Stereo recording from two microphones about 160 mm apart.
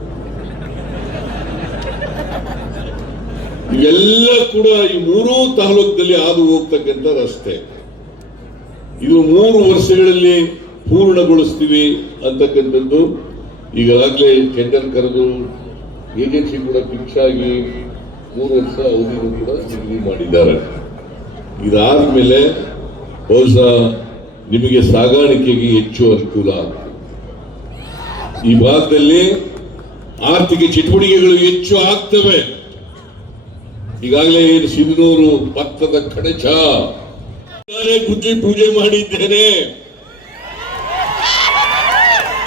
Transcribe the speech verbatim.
ಇವೆಲ್ಲ ಕೂಡ ಈ ಮೂರೂ ತಾಲೂಕಿನಲ್ಲಿ ಹಾದು ಹೋಗ್ತಕ್ಕಂಥ ರಸ್ತೆ. ಇದು ಮೂರು ವರ್ಷಗಳಲ್ಲಿ ಪೂರ್ಣಗೊಳಿಸ್ತೀವಿ ಅಂತಕ್ಕಂಥದ್ದು ಈಗಾಗಲೇ ಟೆಂಡರ್ ಕರೆದು ಏಜೆನ್ಸಿ ಕೂಡ ಫಿಕ್ಸ್ ಆಗಿ ಮೂರು ವರ್ಷ ಅವಧಿಗೂ ಕೂಡ ನಿಗದಿ ಮಾಡಿದ್ದಾರೆ. ಇದಾದ್ಮೇಲೆ ಬಹುಶಃ ನಿಮಗೆ ಸಾಗಾಣಿಕೆಗೆ ಹೆಚ್ಚು ಅನುಕೂಲ. ಈ ಭಾಗದಲ್ಲಿ ಆರ್ಥಿಕ ಚಟುವಟಿಕೆಗಳು ಹೆಚ್ಚು ಆಗ್ತವೆ. ಈಗಾಗಲೇ ಸಿಂಧನೂರು ಭತ್ತದ ಕಣಚ ಗುಜ್ಜಿ ಪೂಜೆ ಮಾಡಿದ್ದೇನೆ.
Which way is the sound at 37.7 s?
50° left (ahead or behind).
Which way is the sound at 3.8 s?
55° left (ahead or behind).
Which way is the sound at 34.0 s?
55° left (ahead or behind).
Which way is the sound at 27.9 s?
20° left (ahead or behind).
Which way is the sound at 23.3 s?
55° left (ahead or behind).